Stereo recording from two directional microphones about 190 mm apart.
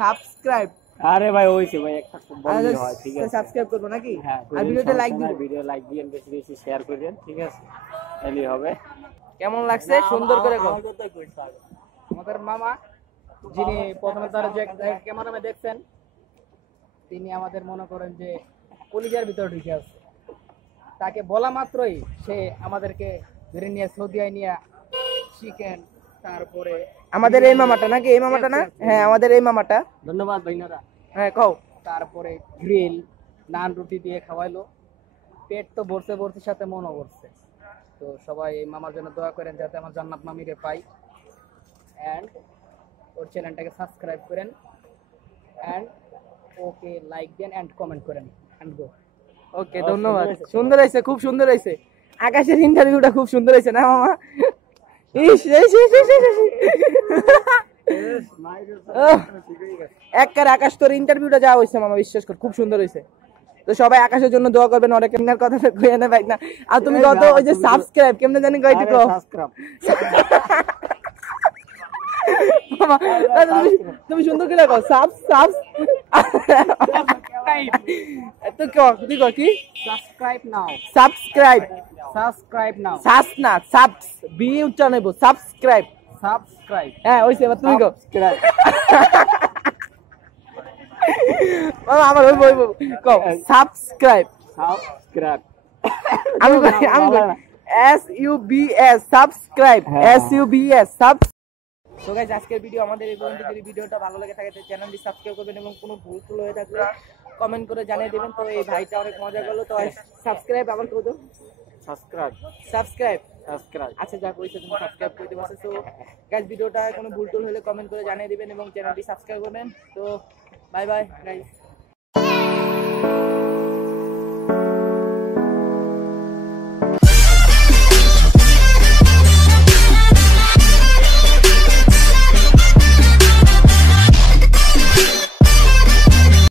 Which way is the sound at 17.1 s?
20° right (ahead or behind).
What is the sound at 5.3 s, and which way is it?
Speech, 15° left (ahead or behind).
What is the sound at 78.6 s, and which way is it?
Speech, centre (ahead or behind).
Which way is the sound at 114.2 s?
45° left (ahead or behind).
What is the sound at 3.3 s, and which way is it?
Speech, 5° left (ahead or behind).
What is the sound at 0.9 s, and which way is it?
A man's voice, 30° left (ahead or behind).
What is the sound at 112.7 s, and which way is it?
Speech, 50° left (ahead or behind).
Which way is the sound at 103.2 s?
40° left (ahead or behind).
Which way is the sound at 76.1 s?
10° right (ahead or behind).